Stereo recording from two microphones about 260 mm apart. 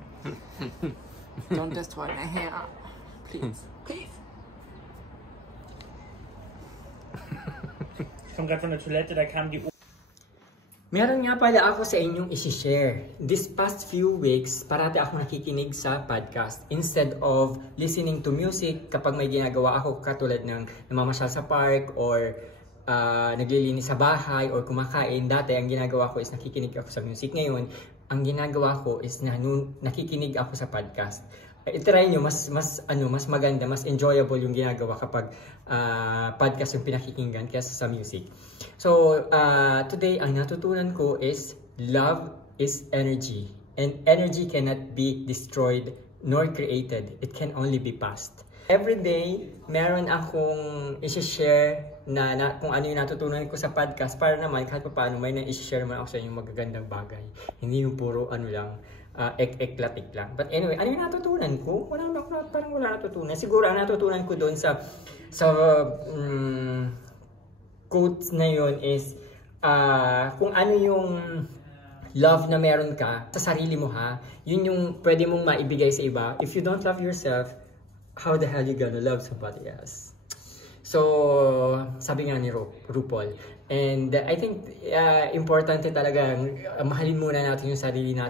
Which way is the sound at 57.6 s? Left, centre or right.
Left.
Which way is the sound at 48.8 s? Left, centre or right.
Left.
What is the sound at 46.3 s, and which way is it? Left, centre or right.
Speech, left.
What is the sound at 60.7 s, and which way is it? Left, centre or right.
Speech, left.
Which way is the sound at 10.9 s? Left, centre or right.
Centre.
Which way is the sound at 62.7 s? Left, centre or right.
Left.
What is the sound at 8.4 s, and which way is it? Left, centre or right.
Speech, right.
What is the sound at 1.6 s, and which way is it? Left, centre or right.
A woman's voice, centre.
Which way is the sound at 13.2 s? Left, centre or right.
Left.